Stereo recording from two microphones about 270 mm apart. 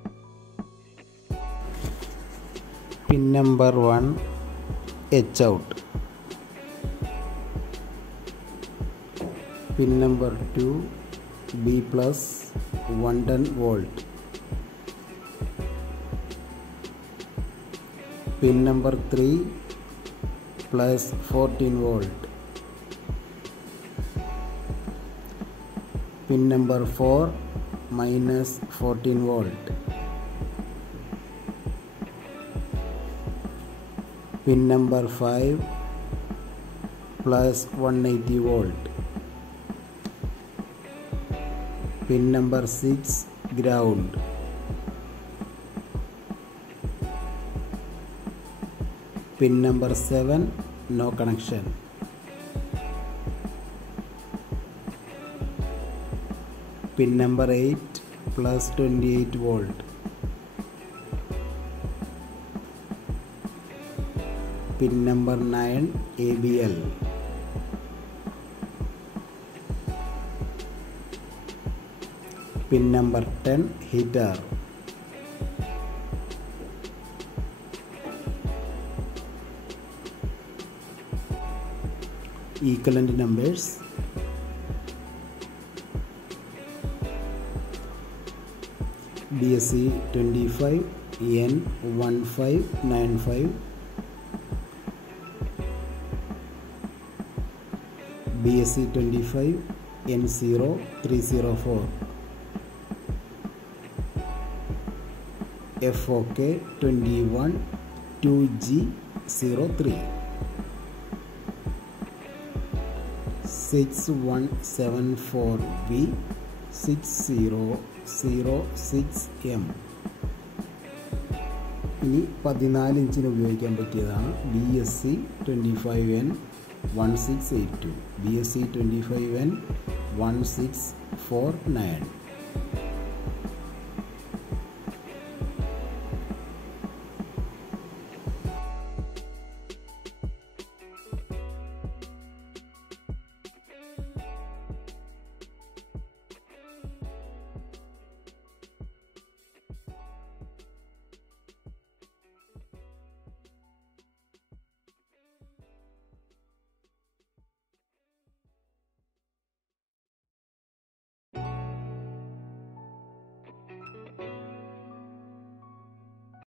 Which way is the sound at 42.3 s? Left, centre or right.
Left.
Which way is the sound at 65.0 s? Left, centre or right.
Left.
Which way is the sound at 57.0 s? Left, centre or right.
Left.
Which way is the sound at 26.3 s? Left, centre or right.
Centre.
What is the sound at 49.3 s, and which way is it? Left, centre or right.
Speech, left.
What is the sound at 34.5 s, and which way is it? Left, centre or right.
Speech, left.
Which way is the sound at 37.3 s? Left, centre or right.
Left.